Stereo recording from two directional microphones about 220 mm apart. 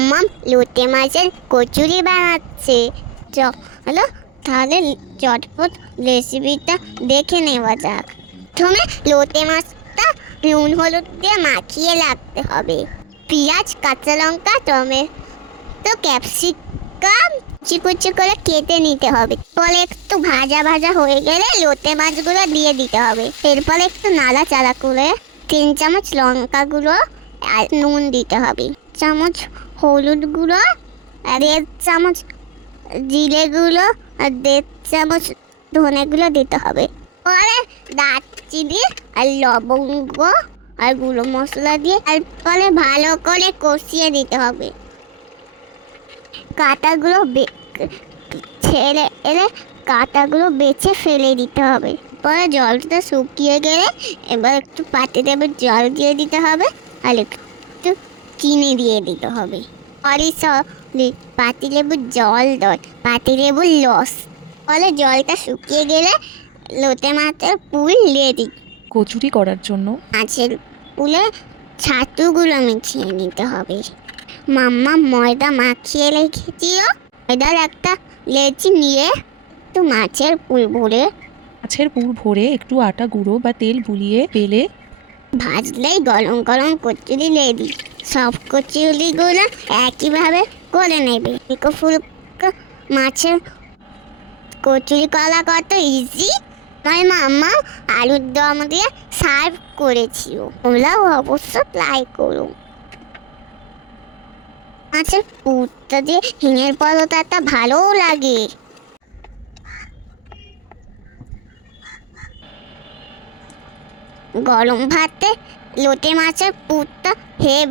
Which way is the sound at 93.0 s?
40° right (ahead or behind).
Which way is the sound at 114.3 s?
45° right (ahead or behind).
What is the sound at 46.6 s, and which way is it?
A child's voice, 55° right (ahead or behind).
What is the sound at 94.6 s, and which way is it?
A woman's voice, 45° right (ahead or behind).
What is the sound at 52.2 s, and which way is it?
Speech, 40° right (ahead or behind).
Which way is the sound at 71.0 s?
45° right (ahead or behind).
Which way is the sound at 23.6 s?
50° right (ahead or behind).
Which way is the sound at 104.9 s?
45° right (ahead or behind).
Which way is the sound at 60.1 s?
45° right (ahead or behind).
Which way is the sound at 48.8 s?
55° right (ahead or behind).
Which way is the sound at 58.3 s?
40° right (ahead or behind).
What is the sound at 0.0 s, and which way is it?
A child's voice, 45° right (ahead or behind).